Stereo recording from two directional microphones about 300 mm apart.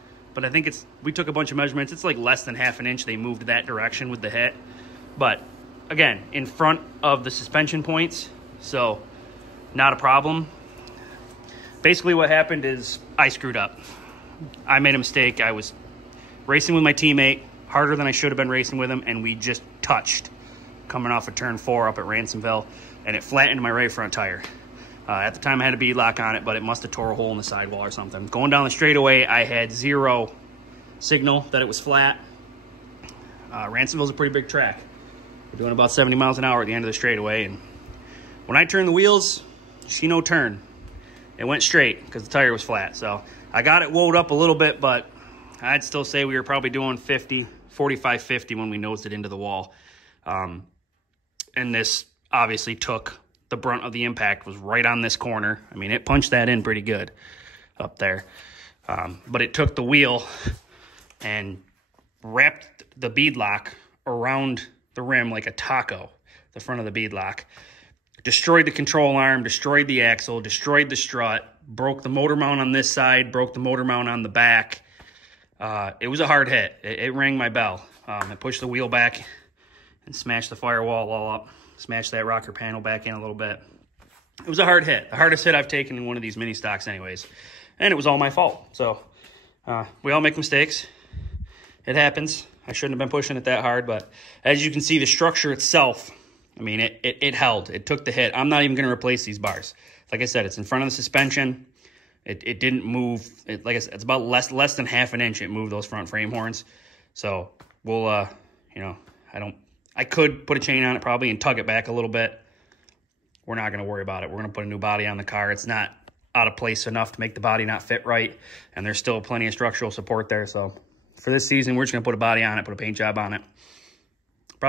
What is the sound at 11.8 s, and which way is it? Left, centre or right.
A man's voice, centre.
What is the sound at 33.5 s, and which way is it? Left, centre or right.
Speech, centre.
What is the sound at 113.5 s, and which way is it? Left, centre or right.
A man's voice, centre.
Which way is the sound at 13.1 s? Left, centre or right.
Centre.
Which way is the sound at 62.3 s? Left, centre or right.
Centre.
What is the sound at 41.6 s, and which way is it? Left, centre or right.
Speech, centre.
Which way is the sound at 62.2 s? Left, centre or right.
Centre.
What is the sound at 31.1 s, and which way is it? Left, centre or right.
Speech, centre.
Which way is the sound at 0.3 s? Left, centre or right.
Centre.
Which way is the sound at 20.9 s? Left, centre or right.
Centre.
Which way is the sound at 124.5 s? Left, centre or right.
Centre.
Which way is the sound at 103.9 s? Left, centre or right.
Centre.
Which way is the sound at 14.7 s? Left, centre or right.
Centre.